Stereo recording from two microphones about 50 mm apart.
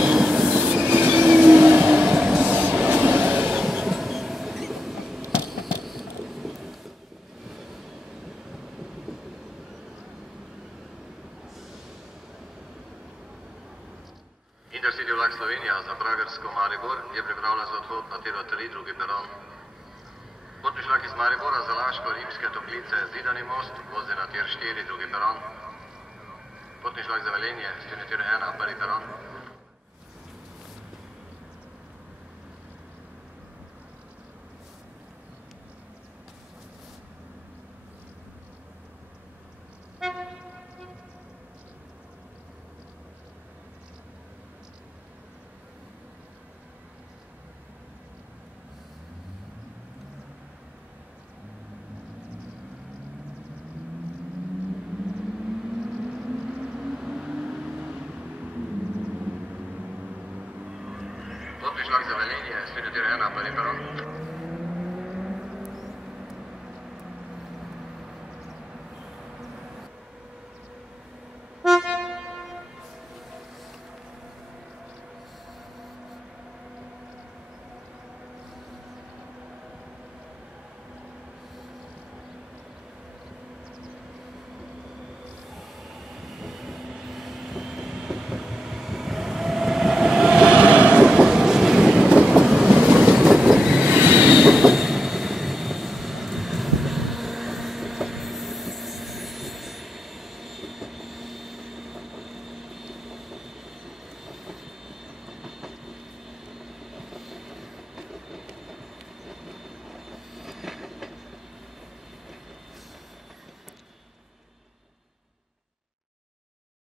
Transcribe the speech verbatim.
Intercity vlak Slovenija za Pragersko-Maribor je pripravljen za odhod na T dva tri, drugi peron. Potniški vlak iz Maribora za Laško-Rimske Toplice, Zidani most, vozi na tir štiri, drugi peron. Potniški vlak za Velenje, stojni tir ena, prvi peron. Potniški vlak za Velenje, stojni tir ena, prvi peron.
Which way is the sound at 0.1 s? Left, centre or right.
Centre.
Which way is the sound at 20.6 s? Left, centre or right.
Centre.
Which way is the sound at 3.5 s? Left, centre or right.
Centre.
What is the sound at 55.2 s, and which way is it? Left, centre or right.
Vehicle, centre.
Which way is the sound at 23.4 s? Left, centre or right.
Centre.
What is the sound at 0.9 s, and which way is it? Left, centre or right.
Train, right.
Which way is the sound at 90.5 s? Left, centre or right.
Right.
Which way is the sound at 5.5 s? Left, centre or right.
Centre.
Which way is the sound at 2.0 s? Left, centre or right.
Centre.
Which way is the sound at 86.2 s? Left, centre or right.
Centre.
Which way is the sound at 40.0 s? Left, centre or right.
Centre.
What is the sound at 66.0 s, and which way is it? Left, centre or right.
Vehicle, centre.